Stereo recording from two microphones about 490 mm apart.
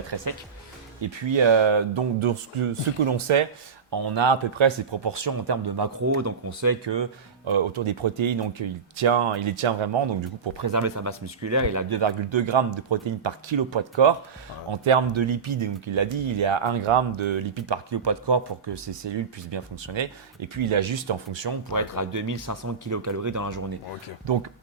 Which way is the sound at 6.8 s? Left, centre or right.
Right.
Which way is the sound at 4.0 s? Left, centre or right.
Right.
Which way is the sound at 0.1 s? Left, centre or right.
Right.